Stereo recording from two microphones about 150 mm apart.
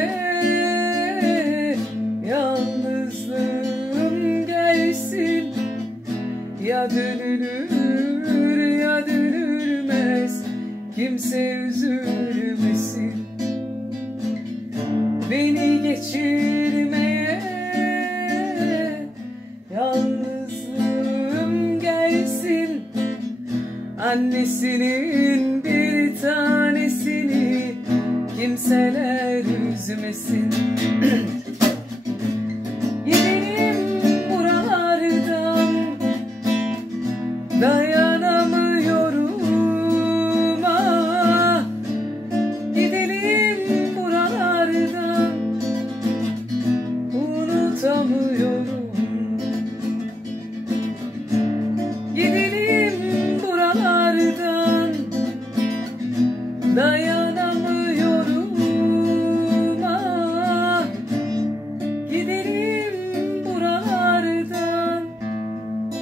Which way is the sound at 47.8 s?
20° right (ahead or behind).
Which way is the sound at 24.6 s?
15° right (ahead or behind).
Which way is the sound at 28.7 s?
15° right (ahead or behind).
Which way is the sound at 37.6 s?
20° right (ahead or behind).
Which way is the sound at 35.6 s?
Centre (ahead or behind).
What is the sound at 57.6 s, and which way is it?
Music, 20° right (ahead or behind).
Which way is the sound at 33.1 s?
20° right (ahead or behind).